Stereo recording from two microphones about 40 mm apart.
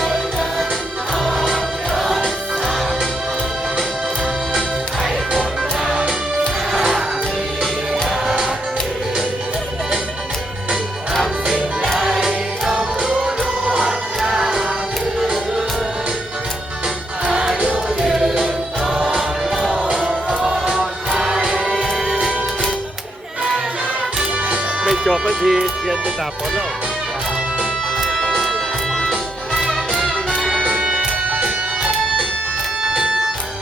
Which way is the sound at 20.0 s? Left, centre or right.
Centre.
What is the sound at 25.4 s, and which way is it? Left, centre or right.
Speech, centre.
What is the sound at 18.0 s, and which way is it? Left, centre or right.
Music, centre.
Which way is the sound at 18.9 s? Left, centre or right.
Centre.